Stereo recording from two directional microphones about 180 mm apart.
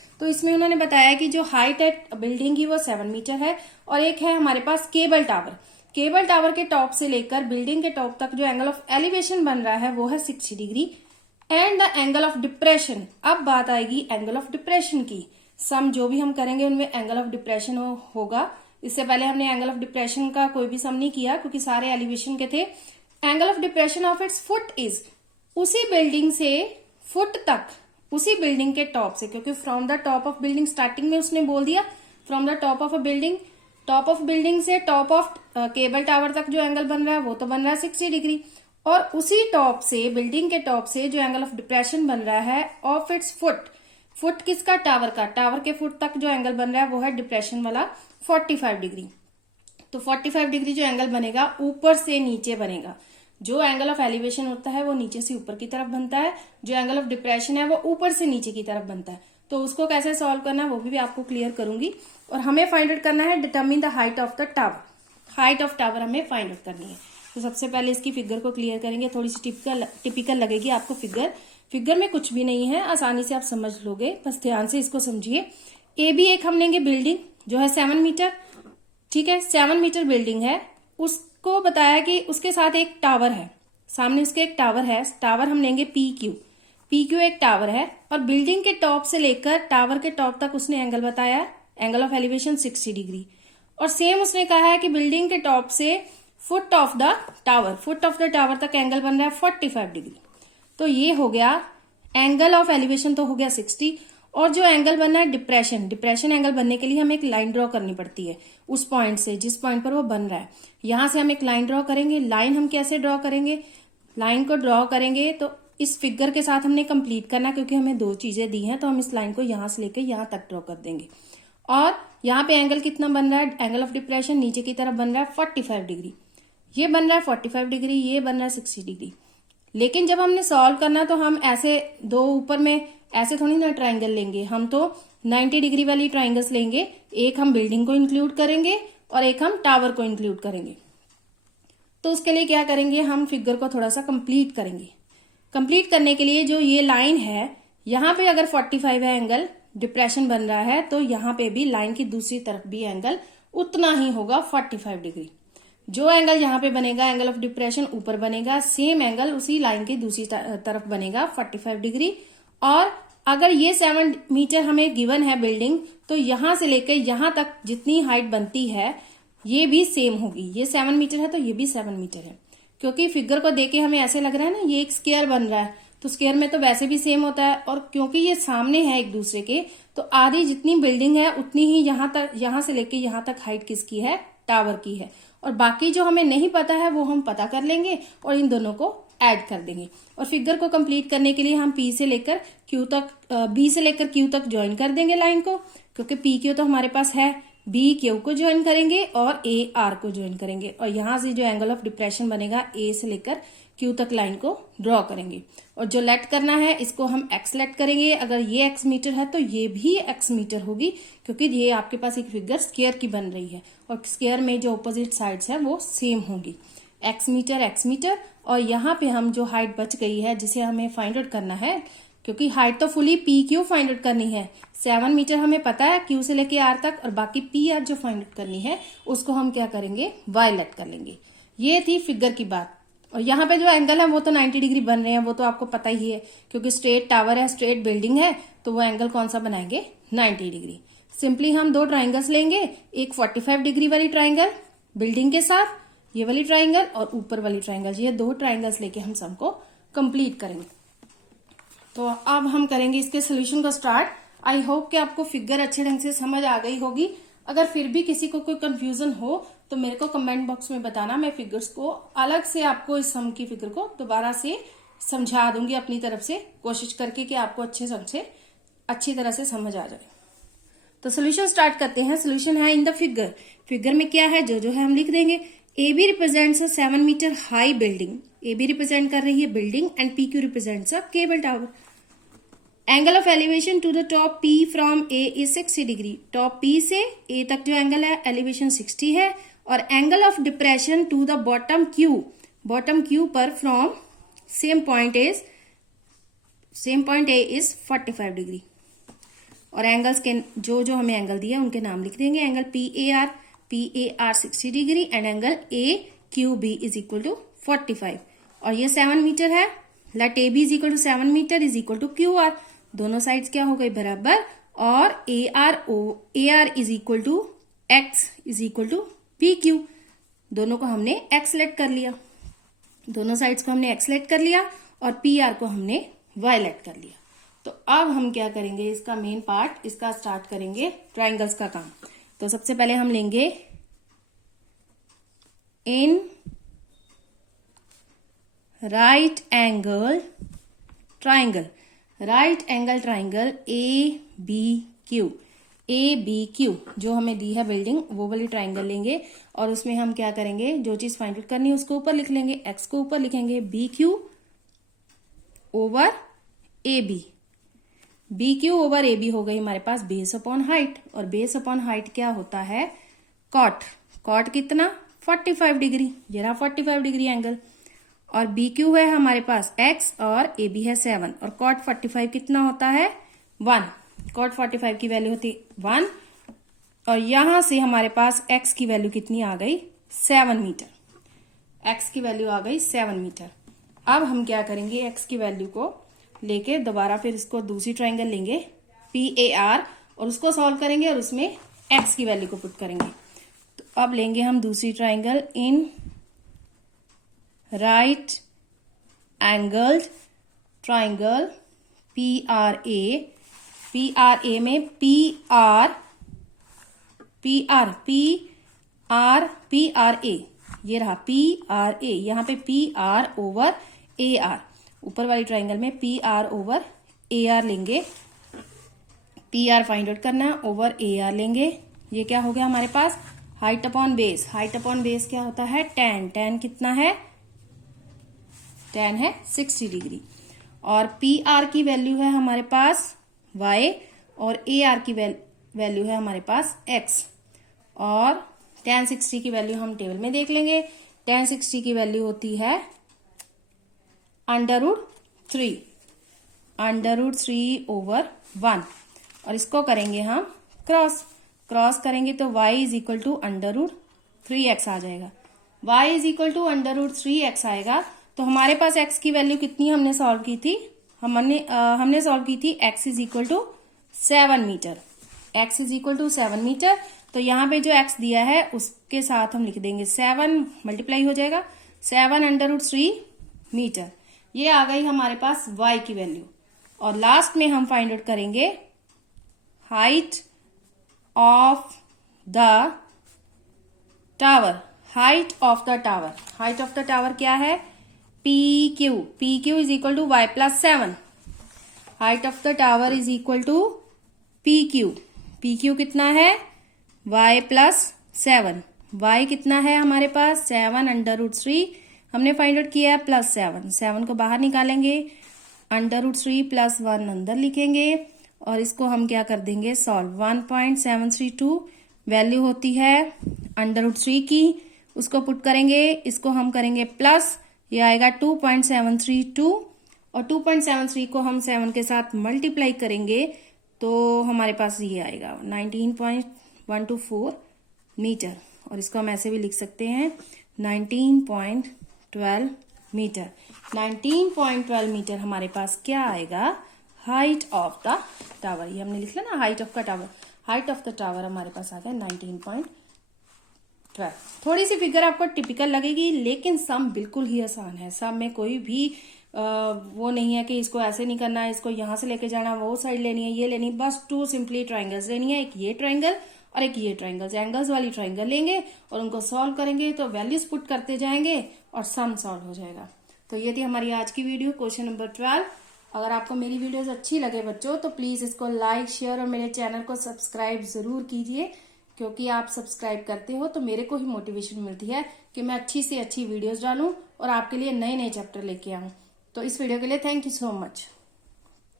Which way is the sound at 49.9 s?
35° right (ahead or behind).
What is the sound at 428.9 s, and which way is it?
A woman's voice, 30° right (ahead or behind).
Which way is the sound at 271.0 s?
5° right (ahead or behind).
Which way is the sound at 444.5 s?
35° right (ahead or behind).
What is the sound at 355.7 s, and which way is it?
A woman's voice, 40° right (ahead or behind).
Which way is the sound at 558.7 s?
30° right (ahead or behind).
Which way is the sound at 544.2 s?
25° right (ahead or behind).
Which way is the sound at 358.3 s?
35° right (ahead or behind).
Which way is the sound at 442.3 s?
25° right (ahead or behind).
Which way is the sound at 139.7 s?
30° right (ahead or behind).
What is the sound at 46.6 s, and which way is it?
A woman's voice, 30° right (ahead or behind).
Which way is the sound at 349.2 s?
35° right (ahead or behind).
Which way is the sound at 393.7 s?
35° right (ahead or behind).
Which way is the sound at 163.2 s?
30° right (ahead or behind).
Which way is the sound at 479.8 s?
35° right (ahead or behind).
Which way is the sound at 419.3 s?
40° right (ahead or behind).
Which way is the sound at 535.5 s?
30° right (ahead or behind).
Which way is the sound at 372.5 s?
45° right (ahead or behind).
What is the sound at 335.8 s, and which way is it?
A woman's voice, 40° right (ahead or behind).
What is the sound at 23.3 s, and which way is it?
A woman's voice, 30° right (ahead or behind).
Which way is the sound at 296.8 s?
45° right (ahead or behind).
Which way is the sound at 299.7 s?
45° right (ahead or behind).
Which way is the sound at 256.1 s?
40° right (ahead or behind).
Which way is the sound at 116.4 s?
30° right (ahead or behind).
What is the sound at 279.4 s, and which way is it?
A woman's voice, 45° right (ahead or behind).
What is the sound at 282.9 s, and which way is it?
A woman's voice, 45° right (ahead or behind).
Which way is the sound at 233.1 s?
30° right (ahead or behind).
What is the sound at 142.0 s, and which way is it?
A woman's voice, 30° right (ahead or behind).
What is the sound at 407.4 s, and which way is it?
Speech, 35° right (ahead or behind).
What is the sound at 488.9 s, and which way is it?
A woman's voice, 30° right (ahead or behind).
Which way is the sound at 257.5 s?
20° right (ahead or behind).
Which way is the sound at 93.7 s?
30° right (ahead or behind).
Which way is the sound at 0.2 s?
25° right (ahead or behind).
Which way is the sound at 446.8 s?
35° right (ahead or behind).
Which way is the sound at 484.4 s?
35° right (ahead or behind).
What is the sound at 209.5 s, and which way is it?
A woman's voice, 30° right (ahead or behind).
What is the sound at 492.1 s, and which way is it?
A woman's voice, 30° right (ahead or behind).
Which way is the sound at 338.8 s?
40° right (ahead or behind).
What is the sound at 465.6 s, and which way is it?
A woman's voice, 25° right (ahead or behind).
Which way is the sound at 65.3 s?
35° right (ahead or behind).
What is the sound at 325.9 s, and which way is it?
A woman's voice, 40° right (ahead or behind).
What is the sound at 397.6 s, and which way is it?
Speech, 35° right (ahead or behind).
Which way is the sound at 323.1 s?
40° right (ahead or behind).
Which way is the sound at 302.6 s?
45° right (ahead or behind).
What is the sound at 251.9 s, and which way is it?
A woman's voice, 30° right (ahead or behind).